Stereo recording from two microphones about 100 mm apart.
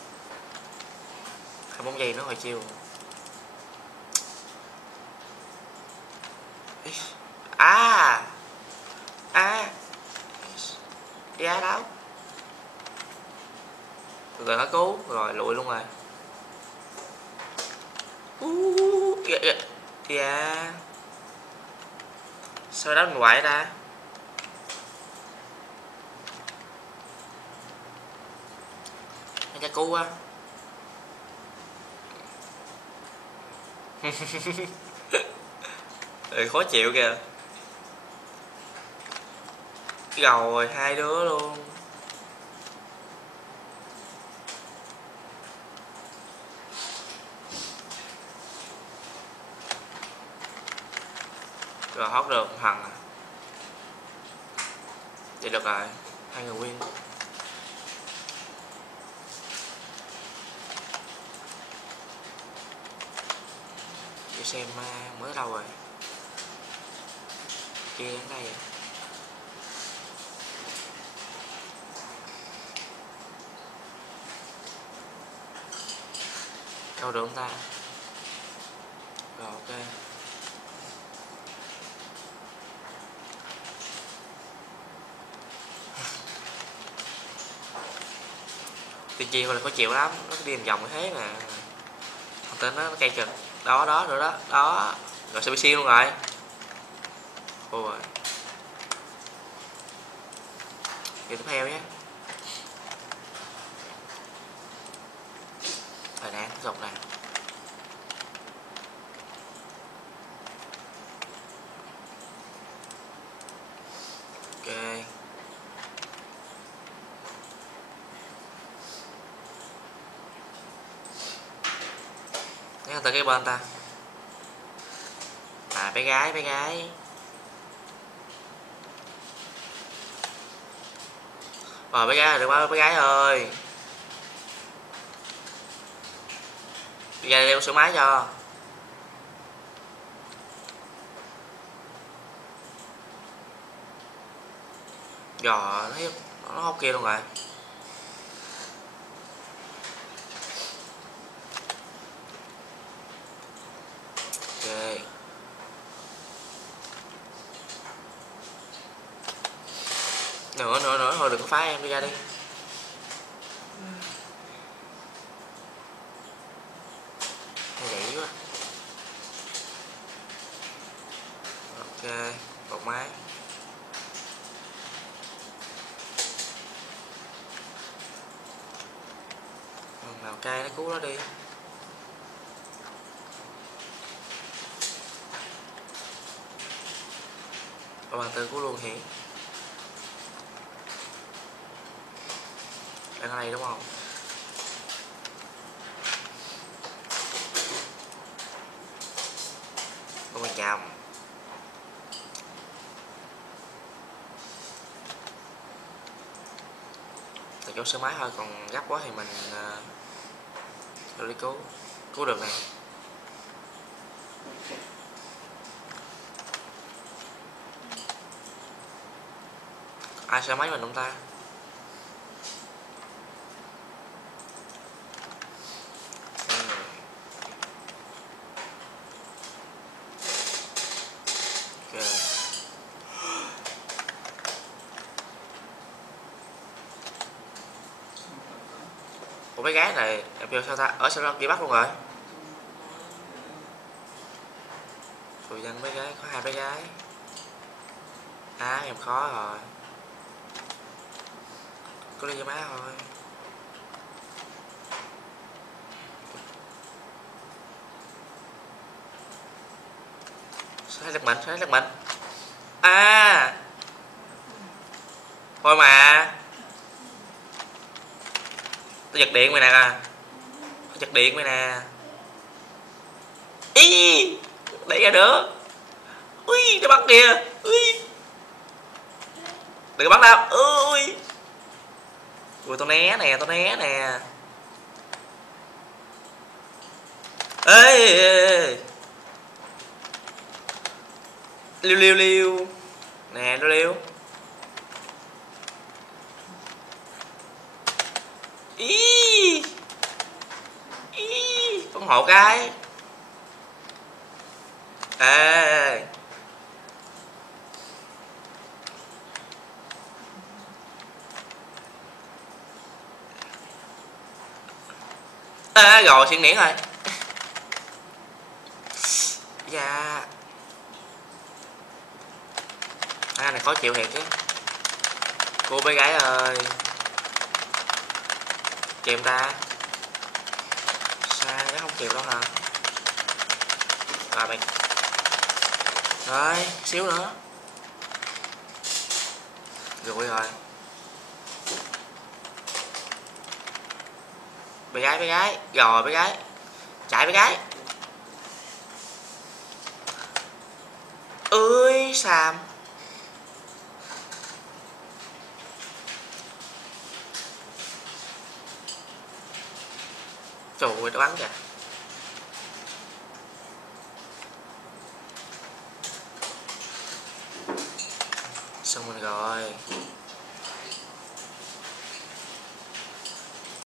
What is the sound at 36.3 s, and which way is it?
Speech, 5° left (ahead or behind).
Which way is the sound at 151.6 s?
30° left (ahead or behind).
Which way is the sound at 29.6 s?
5° left (ahead or behind).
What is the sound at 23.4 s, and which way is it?
Speech, 5° left (ahead or behind).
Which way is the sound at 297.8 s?
25° left (ahead or behind).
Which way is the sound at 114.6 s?
5° left (ahead or behind).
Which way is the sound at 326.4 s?
30° left (ahead or behind).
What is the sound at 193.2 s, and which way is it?
A man's voice, 5° left (ahead or behind).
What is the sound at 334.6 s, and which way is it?
Typewriter, 30° left (ahead or behind).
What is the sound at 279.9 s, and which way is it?
A man's voice, 5° left (ahead or behind).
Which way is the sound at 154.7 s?
5° left (ahead or behind).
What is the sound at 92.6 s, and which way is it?
Speech, 5° left (ahead or behind).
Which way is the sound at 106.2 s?
5° left (ahead or behind).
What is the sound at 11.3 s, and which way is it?
Speech, 5° left (ahead or behind).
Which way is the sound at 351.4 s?
Centre (ahead or behind).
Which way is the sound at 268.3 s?
30° left (ahead or behind).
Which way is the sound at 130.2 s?
25° left (ahead or behind).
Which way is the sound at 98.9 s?
35° left (ahead or behind).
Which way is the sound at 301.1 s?
Centre (ahead or behind).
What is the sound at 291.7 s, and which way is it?
Speech, 5° left (ahead or behind).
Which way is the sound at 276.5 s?
Centre (ahead or behind).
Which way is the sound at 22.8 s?
5° left (ahead or behind).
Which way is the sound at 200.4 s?
5° left (ahead or behind).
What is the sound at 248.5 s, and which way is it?
A man's voice, 5° left (ahead or behind).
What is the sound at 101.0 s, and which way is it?
Speech, 5° left (ahead or behind).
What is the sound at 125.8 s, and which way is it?
Speech, 5° left (ahead or behind).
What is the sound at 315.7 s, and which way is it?
Speech, centre (ahead or behind).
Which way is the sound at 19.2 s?
5° left (ahead or behind).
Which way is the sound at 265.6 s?
5° left (ahead or behind).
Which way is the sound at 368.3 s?
30° left (ahead or behind).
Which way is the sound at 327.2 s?
30° left (ahead or behind).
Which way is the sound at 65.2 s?
5° left (ahead or behind).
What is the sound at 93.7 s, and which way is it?
A man's voice, 5° left (ahead or behind).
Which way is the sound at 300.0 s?
25° left (ahead or behind).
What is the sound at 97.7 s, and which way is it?
Speech, 5° left (ahead or behind).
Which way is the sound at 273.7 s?
5° left (ahead or behind).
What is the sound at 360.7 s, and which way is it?
A man's voice, 5° left (ahead or behind).